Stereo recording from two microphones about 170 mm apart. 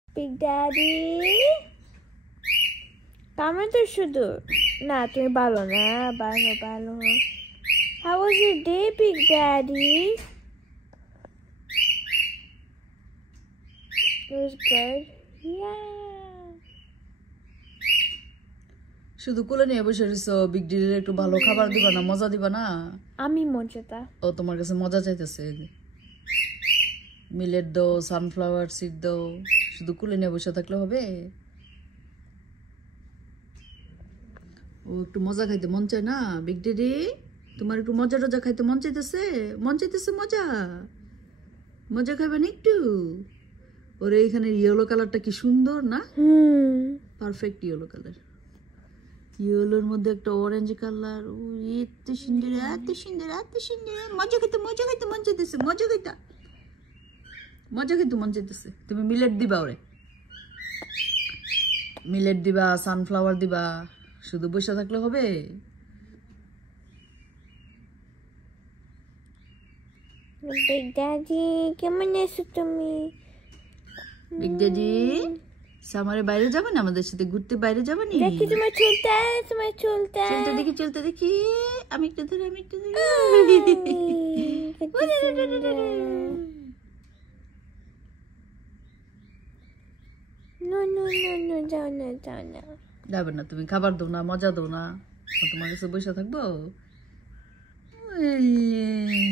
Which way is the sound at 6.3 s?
20° left (ahead or behind).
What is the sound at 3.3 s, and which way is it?
Speech, 5° left (ahead or behind).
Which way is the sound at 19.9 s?
5° left (ahead or behind).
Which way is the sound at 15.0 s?
5° left (ahead or behind).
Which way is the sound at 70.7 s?
5° left (ahead or behind).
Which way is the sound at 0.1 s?
5° left (ahead or behind).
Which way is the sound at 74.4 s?
5° left (ahead or behind).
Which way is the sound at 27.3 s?
5° left (ahead or behind).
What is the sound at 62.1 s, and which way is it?
Speech, 10° left (ahead or behind).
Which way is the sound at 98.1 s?
5° left (ahead or behind).